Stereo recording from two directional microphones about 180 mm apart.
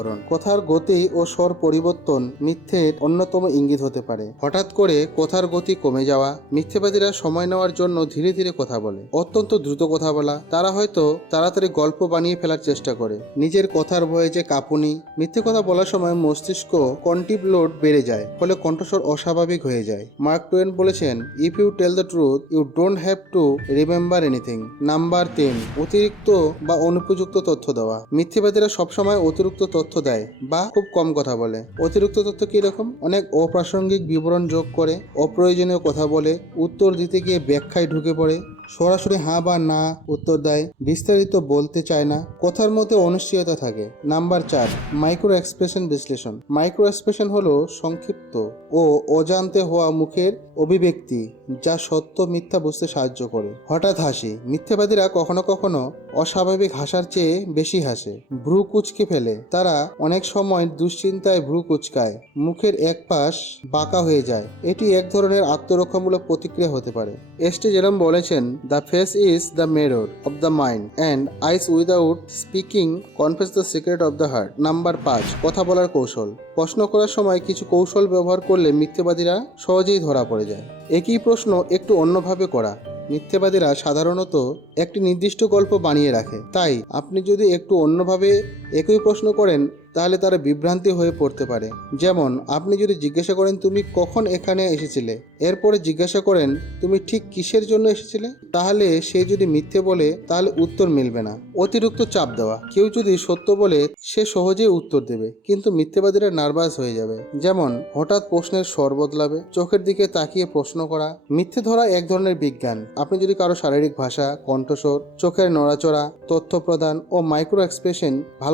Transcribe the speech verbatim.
কথার গতি ও স্বর পরিবর্তন মিথ্যের অন্যতম ইঙ্গিত হতে পারে। হঠাৎ করে কথার গতি কমে যাওয়া, মিথ্যেবাদীরা সময় নেওয়ার জন্য ধীরে ধীরে কথা বলে। অত্যন্ত দ্রুত কথা বলা, তারা হয়তো তাড়াতাড়ি গল্প বানিয়ে ফেলার চেষ্টা করে। নিজের কথার ভয়ে যে কাঁপুনি, মিথ্যে কথা বলার সময় মস্তিষ্ক কন্টিভ লোড বেড়ে যায়, ফলে কণ্ঠস্বর অস্বাভাবিক হয়ে যায়। মার্ক টোয়েন বলেছেন, if you tell the truth you don't have to remember anything. Number তিন, অতিরিক্ত বা অনুপযুক্ত তথ্য দেওয়া। মিথ্যেবাদীরা সবসময় অতিরিক্ত তথ্য দেয় বা খুব কম কথা বলে। অতিরিক্ত তথ্য কিরকম? অনেক অপ্রাসঙ্গিক বিবরণ যোগ করে, অপ্রয়োজনীয় কথা বলে, উত্তর দিতে গিয়ে ব্যাখ্যায় ঢুকে পড়ে, সরাসরি হ্যাঁ বা না উত্তর দেয়, বিস্তারিত বলতে চায় না, কথার মধ্যে অনিশ্চয়তা থাকে। নাম্বার চার, মাইক্রো এক্সপ্রেশন বিশ্লেষণ। মাইক্রো এক্সপ্রেশন হলো সংক্ষিপ্ত ও অজান্তে হওয়া মুখের অভিব্যক্তি যা সত্য মিথ্যা বুঝতে সাহায্য করে। হঠাৎ হাসি, মিথ্যাবাদীরা কখনো কখনো অস্বাভাবিক হাসার চেয়ে বেশি হাসে। ভ্রু কুঁচকে ফেলে, তারা অনেক সময় দুশ্চিন্তায় ভ্রু কুঁচকায়, মুখের এক পাশ বাঁকা হয়ে যায়। এটি এক ধরনের আত্মরক্ষামূলক প্রতিক্রিয়া হতে পারে। এসটি জেরম বলেছেন, The face is the mirror of the mind and eyes without speaking confess the secret of the heart. Number পাঁচ, কথা বলার কৌশল। প্রশ্ন করার সময় কিছু কৌশল ব্যবহার করলে মিথ্যেবাদীরা সহজেই ধরা পড়ে যায়। একই প্রশ্ন একটু অন্যভাবে করা। মিথ্যেবাদীরা সাধারণত একটি নির্দিষ্ট গল্প বানিয়ে রাখে, তাই আপনি যদি একটু অন্যভাবে একই প্রশ্ন করেন তাহলে তারা বিভ্রান্তি হয়ে পড়তে পারে। যেমন আপনি যদি জিজ্ঞাসা করেন তুমি কখন এখানে এসেছিলে, এরপরে জিজ্ঞাসা করেন তুমি ঠিক কিসের জন্য এসেছিলে, তাহলে সে যদি মিথ্যে বলে তাহলে উত্তর মিলবে না। অতিরিক্ত চাপ দেওয়া, কেউ যদি সত্য বলে সে সহজেই উত্তর দেবে, কিন্তু মিথ্যেবাদীরা নার্ভাস হয়ে যাবে। যেমন হঠাৎ প্রশ্নের স্বর বদলাবে, চোখের দিকে তাকিয়ে প্রশ্ন করা। মিথ্যে ধরা এক ধরনের বিজ্ঞান। আপনি যদি কারো শারীরিক ভাষা, কণ্ঠস্বর, চোখের নড়াচড়া, তথ্য প্রদান ও মাইক্রো এক্সপ্রেশন ভালো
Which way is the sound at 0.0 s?
35° left (ahead or behind).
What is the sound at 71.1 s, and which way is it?
Speech, 30° left (ahead or behind).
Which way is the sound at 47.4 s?
35° left (ahead or behind).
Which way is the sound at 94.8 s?
40° left (ahead or behind).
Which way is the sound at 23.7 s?
40° left (ahead or behind).